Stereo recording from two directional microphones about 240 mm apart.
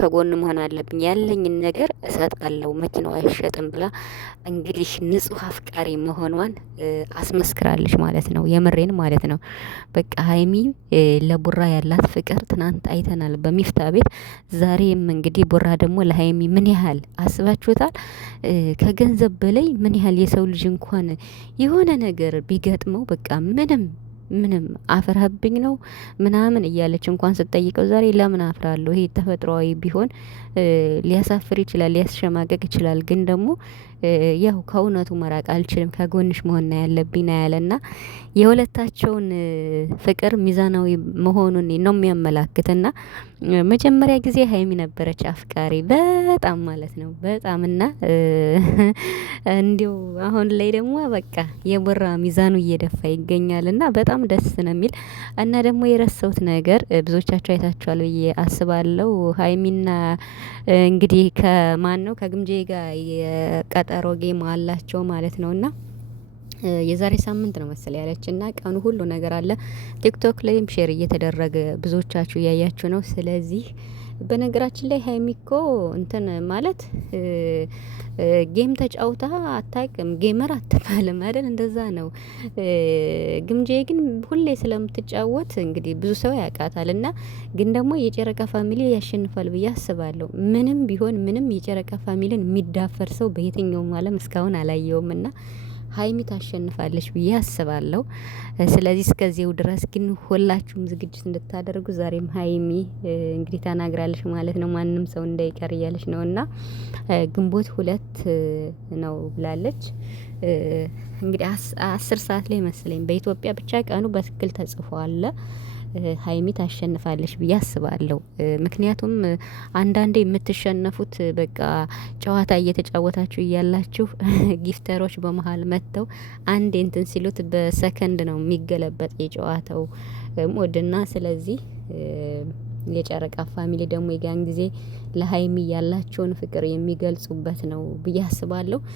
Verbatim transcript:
ከጎን መሆን አለብኝ፣ ያለኝን ነገር እሰጣለሁ፣ መኪናው አይሸጥም ብላ እንግዲህ ንጹህ አፍቃሪ መሆኗን አስመስክራለች ማለት ነው። የምሬን ማለት ነው። በቃ ሀይሚ ለቡራ ያላት ፍቅር ትናንት አይተናል በሚፍታ ቤት። ዛሬም እንግዲህ ቡራ ደግሞ ለሀይሚ ምን ያህል አስባችሁታል? ከገንዘብ በላይ ምን ያህል የሰው ልጅ እንኳን የሆነ ነገር ቢገጥመው በቃ ምንም ምንም አፍረህብኝ ነው ምናምን እያለች እንኳን ስትጠይቀው ዛሬ ለምን አፍራለሁ? ይሄ ተፈጥሯዊ ቢሆን ሊያሳፍር ይችላል፣ ሊያስሸማቀቅ ይችላል። ግን ደግሞ ያው ከእውነቱ መራቅ አልችልም፣ ከጎንሽ መሆን ያለብኝ ነው ያለና የሁለታቸውን ፍቅር ሚዛናዊ መሆኑን ነው የሚያመላክትና መጀመሪያ ጊዜ ሀይሚ ነበረች አፍቃሪ በጣም ማለት ነው በጣምና እንዲው አሁን ላይ ደግሞ በቃ የቡራ ሚዛኑ እየደፋ ይገኛልና በጣም ደስ ነው የሚል እና ደግሞ የረሳሁት ነገር ብዙዎቻችሁ አይታችኋል ብዬ አስባለሁ። ሀይሚና እንግዲህ ከማን ነው ከግምጄ ጋር የቀጠሮ ጌም አላቸው ማለት ነውና የዛሬ ሳምንት ነው መሰለ ያለችና ቀኑ ሁሉ ነገር አለ ቲክቶክ ላይም ሼር እየተደረገ ብዙዎቻችሁ እያያችሁ ነው። ስለዚህ በነገራችን ላይ ሀይሚኮ እንትን ማለት ጌም ተጫውታ አታውቅም፣ ጌመር አትባልም አይደል? እንደዛ ነው። ግምጄ ግን ሁሌ ስለምትጫወት እንግዲህ ብዙ ሰው ያውቃታልና ግን ደግሞ የጨረቃ ፋሚሊ ያሸንፋል ብዬ አስባለሁ። ምንም ቢሆን ምንም የጨረቃ ፋሚሊን የሚዳፈር ሰው በየትኛውም ዓለም እስካሁን አላየውምና ሀይሚ ታሸንፋለች ብዬ አስባለሁ። ስለዚህ እስከዚው ድረስ ግን ሁላችሁም ዝግጅት እንድታደርጉ ዛሬም ሀይሚ እንግዲህ ተናግራለች ማለት ነው። ማንም ሰው እንዳይቀር እያለች ነውና ግንቦት ሁለት ነው ብላለች። እንግዲህ አስር ሰዓት ላይ መስለኝ በኢትዮጵያ ብቻ ቀኑ በትክክል ተጽፏል። ሀይሚ ታሸንፋለች ብዬ አስባለሁ። ምክንያቱም አንዳንዴ የምትሸነፉት በቃ ጨዋታ እየተጫወታችሁ እያላችሁ ጊፍተሮች በመሀል መጥተው አንድ እንትን ሲሉት በሰከንድ ነው የሚገለበጥ የጨዋታው ሞድና ስለዚህ የጨረቃ ፋሚሊ ደግሞ የጋን ጊዜ ለሀይሚ ያላቸውን ፍቅር የሚገልጹበት ነው ብዬ አስባለሁ።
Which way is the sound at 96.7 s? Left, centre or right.
Right.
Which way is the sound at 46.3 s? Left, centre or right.
Right.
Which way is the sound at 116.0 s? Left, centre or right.
Right.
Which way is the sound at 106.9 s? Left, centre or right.
Right.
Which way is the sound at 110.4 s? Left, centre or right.
Right.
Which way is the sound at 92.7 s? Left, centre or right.
Right.